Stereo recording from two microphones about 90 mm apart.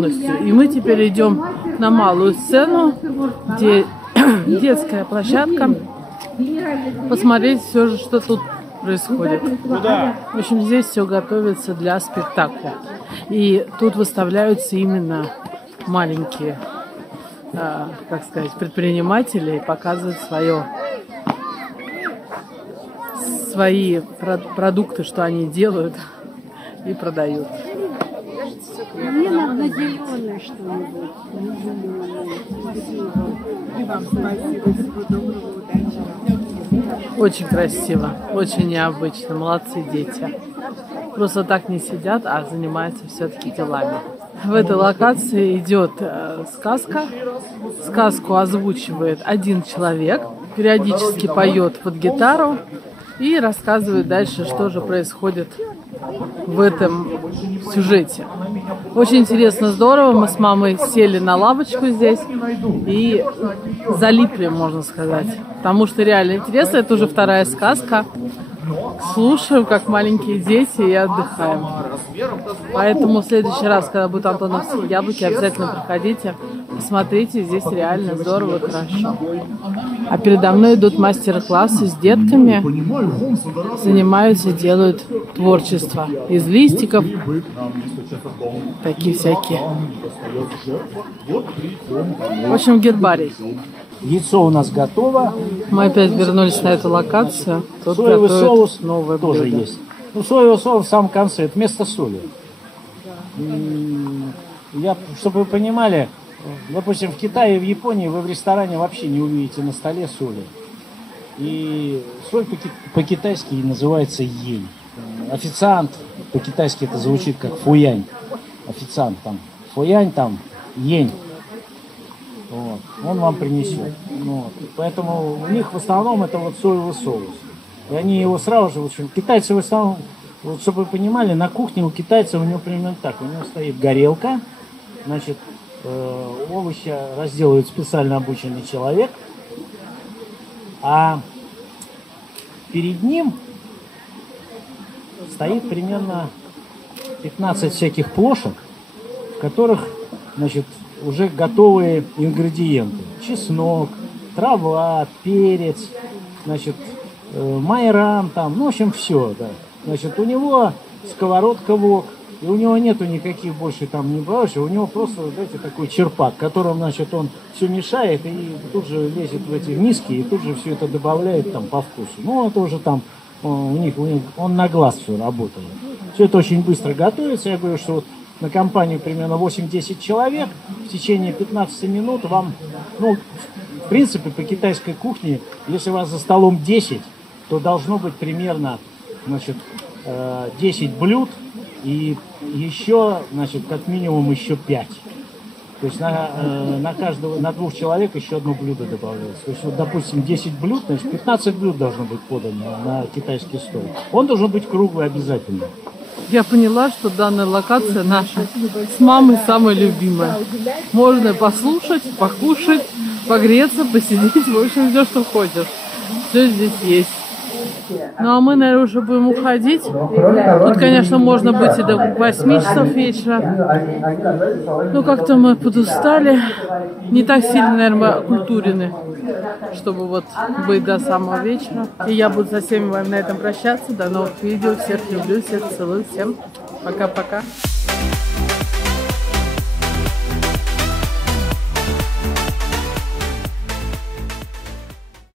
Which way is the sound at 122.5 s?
Centre (ahead or behind).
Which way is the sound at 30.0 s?
40° right (ahead or behind).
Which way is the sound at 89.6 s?
30° right (ahead or behind).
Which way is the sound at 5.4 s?
30° right (ahead or behind).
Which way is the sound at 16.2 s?
Centre (ahead or behind).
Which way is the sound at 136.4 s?
15° right (ahead or behind).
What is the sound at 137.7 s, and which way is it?
Speech, centre (ahead or behind).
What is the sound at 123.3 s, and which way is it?
Speech, centre (ahead or behind).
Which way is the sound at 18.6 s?
10° right (ahead or behind).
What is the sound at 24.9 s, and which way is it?
A man's voice, 5° right (ahead or behind).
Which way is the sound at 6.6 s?
Centre (ahead or behind).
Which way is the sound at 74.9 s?
15° right (ahead or behind).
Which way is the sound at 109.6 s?
Centre (ahead or behind).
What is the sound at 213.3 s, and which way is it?
Speech, 25° right (ahead or behind).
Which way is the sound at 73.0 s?
5° right (ahead or behind).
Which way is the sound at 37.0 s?
Centre (ahead or behind).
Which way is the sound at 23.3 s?
5° right (ahead or behind).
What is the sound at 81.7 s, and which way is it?
A woman's voice, 5° right (ahead or behind).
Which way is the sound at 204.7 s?
15° right (ahead or behind).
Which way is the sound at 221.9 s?
15° right (ahead or behind).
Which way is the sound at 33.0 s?
35° right (ahead or behind).